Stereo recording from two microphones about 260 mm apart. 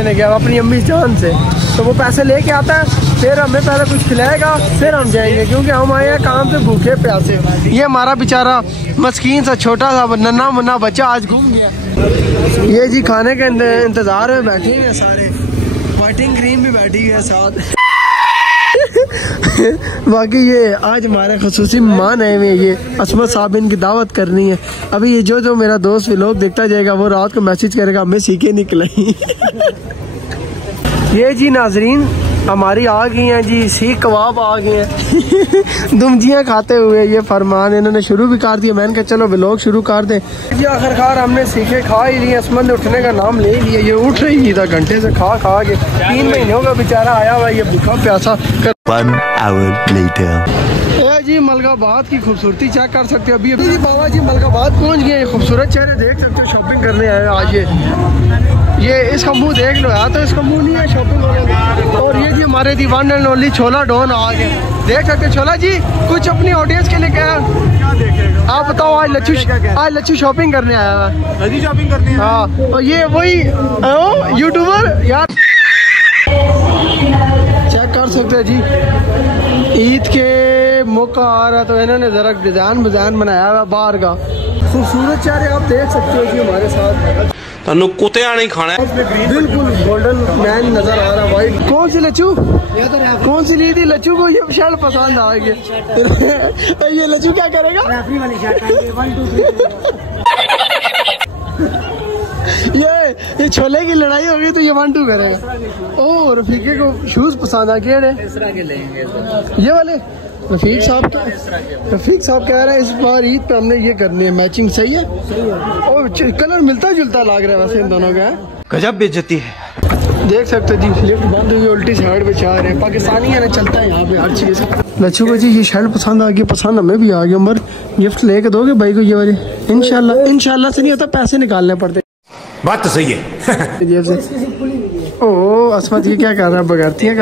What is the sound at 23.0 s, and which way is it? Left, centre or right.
Speech, left.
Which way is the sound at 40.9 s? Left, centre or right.
Centre.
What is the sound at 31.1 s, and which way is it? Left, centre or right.
Speech, centre.